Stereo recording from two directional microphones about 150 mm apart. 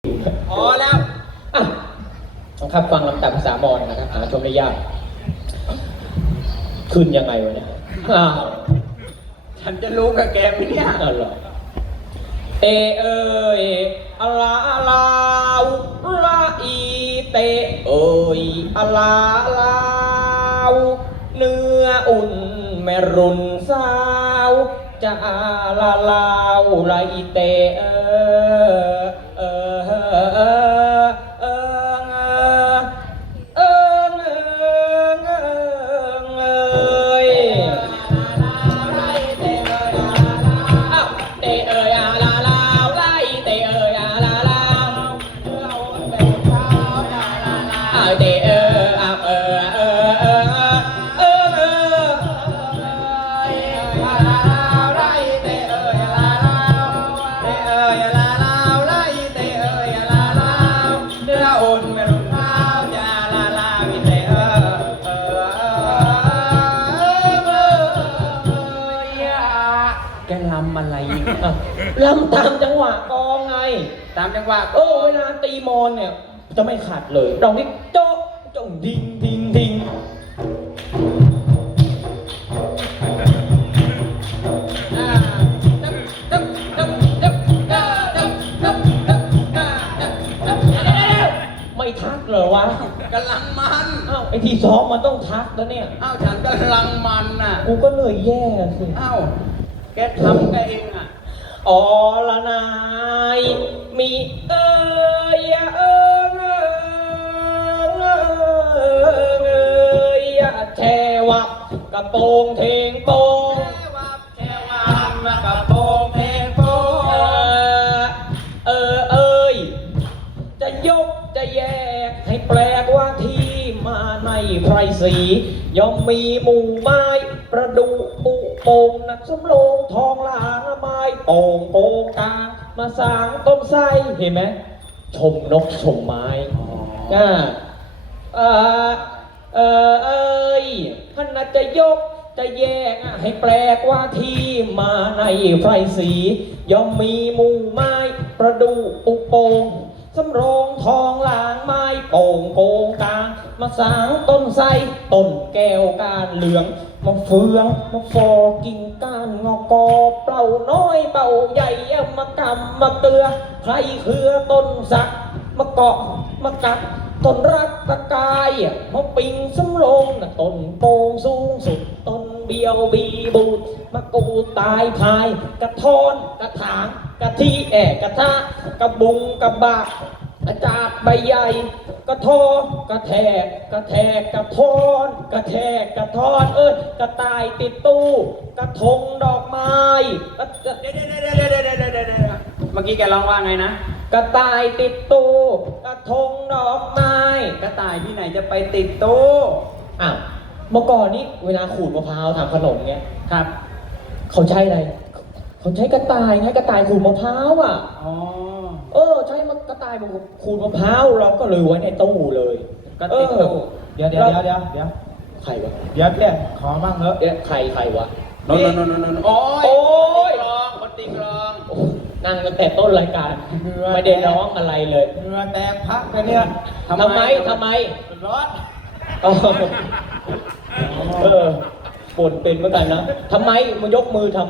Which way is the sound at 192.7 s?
35° right (ahead or behind).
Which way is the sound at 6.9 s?
35° right (ahead or behind).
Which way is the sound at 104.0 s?
35° right (ahead or behind).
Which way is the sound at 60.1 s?
35° right (ahead or behind).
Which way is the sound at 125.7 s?
35° right (ahead or behind).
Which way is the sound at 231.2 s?
35° right (ahead or behind).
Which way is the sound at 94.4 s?
35° right (ahead or behind).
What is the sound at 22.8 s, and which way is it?
Mantra, 35° right (ahead or behind).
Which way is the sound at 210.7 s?
35° right (ahead or behind).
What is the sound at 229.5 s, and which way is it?
Speech, 90° left.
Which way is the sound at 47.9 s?
35° right (ahead or behind).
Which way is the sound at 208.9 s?
35° right (ahead or behind).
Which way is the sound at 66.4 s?
35° right (ahead or behind).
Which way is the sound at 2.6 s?
35° right (ahead or behind).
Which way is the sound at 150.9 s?
35° right (ahead or behind).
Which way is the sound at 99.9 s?
35° right (ahead or behind).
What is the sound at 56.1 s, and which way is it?
Music, 35° right (ahead or behind).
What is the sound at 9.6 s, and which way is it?
Mantra, 35° right (ahead or behind).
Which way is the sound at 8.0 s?
35° right (ahead or behind).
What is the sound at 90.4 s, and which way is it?
Sheep, 35° right (ahead or behind).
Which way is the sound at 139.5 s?
35° right (ahead or behind).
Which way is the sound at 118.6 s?
35° right (ahead or behind).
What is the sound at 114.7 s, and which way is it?
Music, 35° right (ahead or behind).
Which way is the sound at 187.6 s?
35° right (ahead or behind).